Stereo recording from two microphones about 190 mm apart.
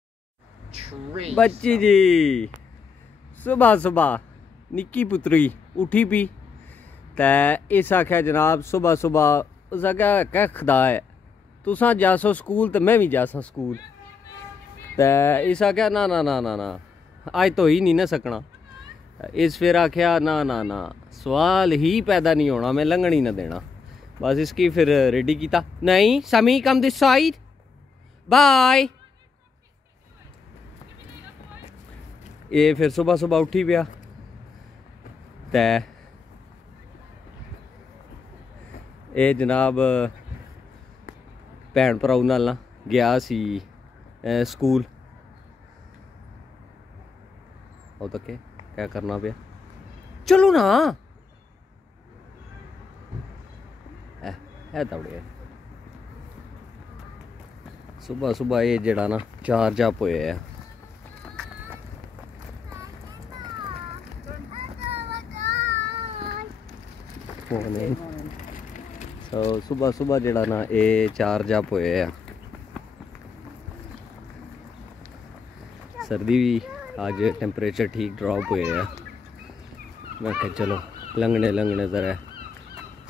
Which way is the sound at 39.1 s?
5° left (ahead or behind).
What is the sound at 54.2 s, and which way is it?
Speech, centre (ahead or behind).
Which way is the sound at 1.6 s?
5° left (ahead or behind).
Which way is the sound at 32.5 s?
Centre (ahead or behind).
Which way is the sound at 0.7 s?
30° right (ahead or behind).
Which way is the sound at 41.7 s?
Centre (ahead or behind).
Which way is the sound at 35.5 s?
Centre (ahead or behind).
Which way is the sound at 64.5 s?
30° right (ahead or behind).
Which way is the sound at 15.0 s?
15° left (ahead or behind).